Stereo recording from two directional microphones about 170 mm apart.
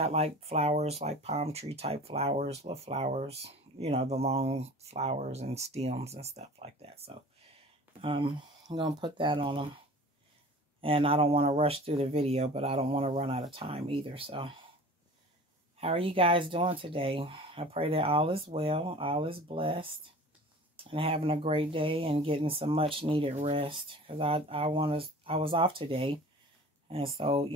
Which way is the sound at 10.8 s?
30° right (ahead or behind).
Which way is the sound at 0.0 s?
40° right (ahead or behind).